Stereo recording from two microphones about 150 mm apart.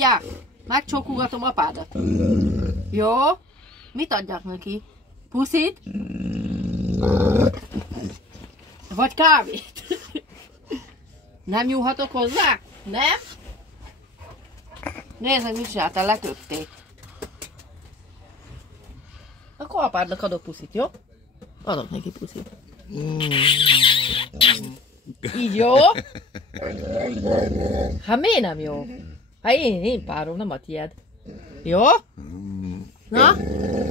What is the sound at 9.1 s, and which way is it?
Speech, 20° right (ahead or behind).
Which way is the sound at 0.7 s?
25° right (ahead or behind).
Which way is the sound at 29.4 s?
35° left (ahead or behind).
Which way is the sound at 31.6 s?
55° left (ahead or behind).